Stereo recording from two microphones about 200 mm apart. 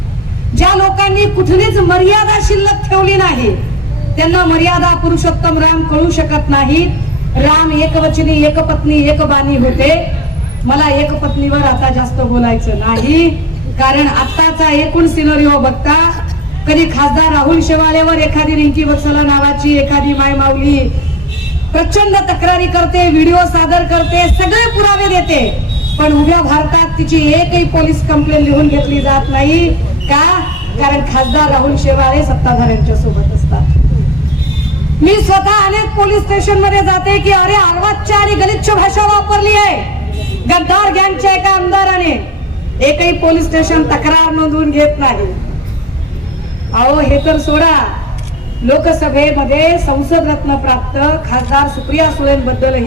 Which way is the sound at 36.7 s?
50° left (ahead or behind).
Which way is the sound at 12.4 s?
55° left (ahead or behind).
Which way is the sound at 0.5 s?
50° left (ahead or behind).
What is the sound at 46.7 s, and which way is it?
A woman's voice, 45° left (ahead or behind).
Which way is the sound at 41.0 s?
50° left (ahead or behind).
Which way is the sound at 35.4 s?
55° left (ahead or behind).